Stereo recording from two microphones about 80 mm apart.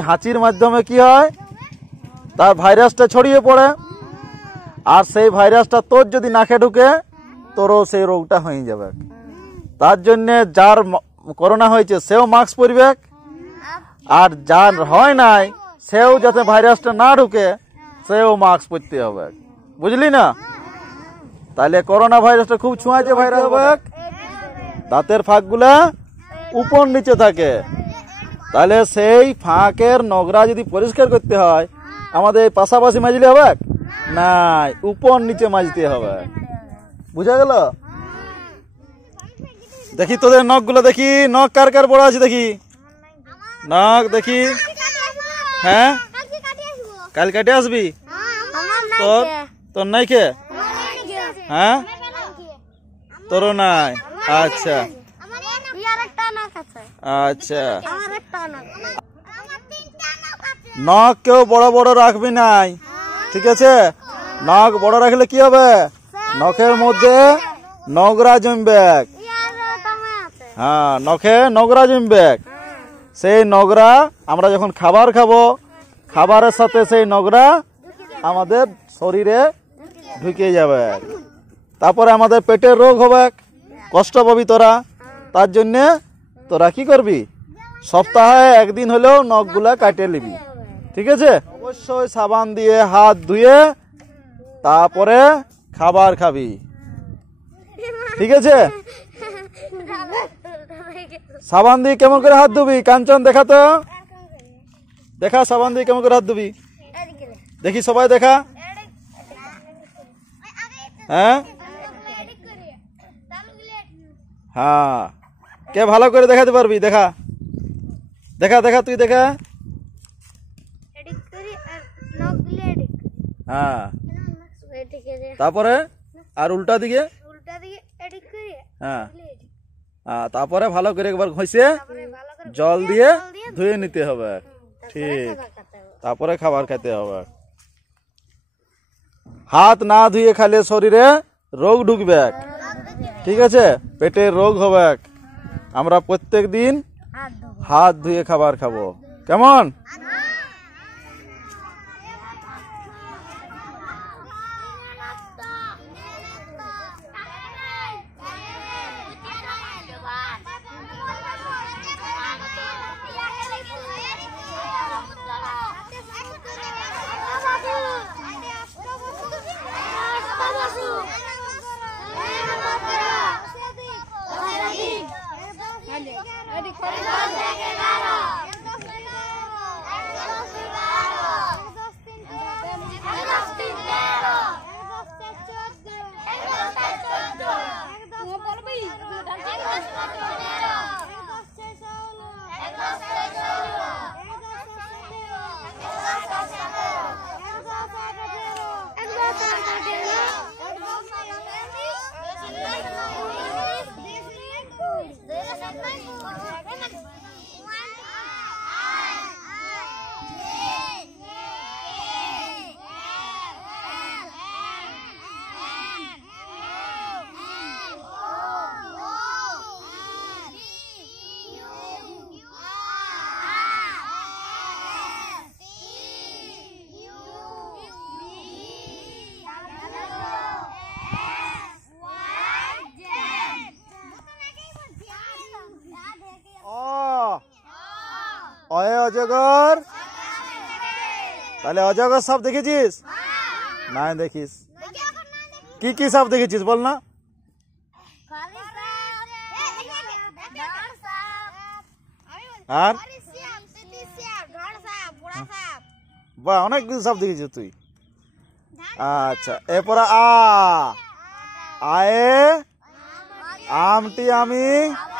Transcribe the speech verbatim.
হাঁচির মাধ্যমে কি হয়, তার ভাইরাসটা ছড়িয়ে পড়ে, আর সেই ভাইরাসটা তোর যদি নাকে ঢুকে তোরও সেই রোগটা হয়ে যাবে। তার জন্য যার করোনা হয়েছে সেও মাস্ক পরবে, আর যার হয় নাই সেও যাতে ভাইরাসটা না ঢুকে সেও মাস্ক পরতে হবে, বুঝলি না? তাহলে করোনা ভাইরাসটা খুব ছোঁয়াচে ভাইরাস হবে। দাঁতের ফাঁকগুলা উপর নিচে থাকে, তাহলে সেই ফাঁকের নোংরা যদি পরিষ্কার করতে হয় আমাদের পাশাপাশি মাজলে হবে না, উপর নিচে মাজতে হবে, বুঝা গেল? দেখি তোদের নখ গুলো দেখি, নখ কার কার বড় আছে দেখি, নখ দেখি। হ্যাঁ কাল কাটে আসবি? তোর তোর নাই কে? হ্যাঁ তোরও নাই? আচ্ছা আচ্ছা, নখ কেউ বড় বড় রাখবি নাই, ঠিক আছে? নখ বড় রাখলে কি হবে, নখের মধ্যে নোংরা জমবে। হ্যাঁ নখে নোংরা জমবে, সেই নোংরা আমরা যখন খাবার খাবো খাবারের সাথে সেই নোংরা আমাদের শরীরে ঢুকে যাবে, তারপরে আমাদের পেটের রোগ হবে, কষ্ট পাবি তোরা। তার জন্যে তোরা কি করবি, সপ্তাহে একদিন হলেও নখগুলা কাটে নিবি, ঠিক আছে? অবশ্যই সাবান দিয়ে হাত ধুয়ে তারপরে খাবার খাবি, ঠিক আছে? সাবান দিয়ে কেমন করে হাত ধুবি কাঞ্চন দেখা তো, দেখা সাবান দিয়ে কেমন করে হাত ধুবি দেখি, সবাই দেখা। হ্যাঁ হ্যাঁ কে ভালো করে দেখাতে পারবি, দেখা দেখা দেখা তুই দেখা। হ্যাঁ তারপরে আর উল্টা দিকে, হ্যাঁ হ্যাঁ তারপরে ভালো করে একবার ঘষে জল দিয়ে ধুয়ে নিতে হবে, ঠিক? তারপরে খাবার খেতে হবে। হাত না ধুয়ে খালে শরীরে রোগ ঢুকবে, ঠিক আছে? পেটের রোগ হবে। আমরা প্রত্যেক দিন হাত ধুয়ে খাবার খাবো, কেমন? অজগর, তাহলে অজগর সাপ দেখেছিস? না দেখিস, কি কি সাপ দেখেছিস বল না? আর বাহ অনেক কিছু সাপ দেখেছিস তুই। আচ্ছা এরপর আ আয়ে আমটি আমি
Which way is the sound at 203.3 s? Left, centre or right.
Centre.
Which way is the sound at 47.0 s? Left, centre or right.
Centre.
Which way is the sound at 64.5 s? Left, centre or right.
Right.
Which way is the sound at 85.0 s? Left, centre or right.
Centre.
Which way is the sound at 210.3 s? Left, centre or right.
Right.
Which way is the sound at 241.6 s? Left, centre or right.
Right.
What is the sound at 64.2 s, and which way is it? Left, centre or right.
Sheep, right.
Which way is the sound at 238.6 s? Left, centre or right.
Right.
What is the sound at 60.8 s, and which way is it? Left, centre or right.
Speech, right.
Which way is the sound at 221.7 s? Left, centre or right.
Right.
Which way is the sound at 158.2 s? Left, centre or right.
Centre.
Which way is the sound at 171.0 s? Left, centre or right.
Right.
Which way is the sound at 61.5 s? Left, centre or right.
Right.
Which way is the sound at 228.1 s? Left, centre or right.
Centre.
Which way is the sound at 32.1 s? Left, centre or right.
Right.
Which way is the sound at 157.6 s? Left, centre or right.
Centre.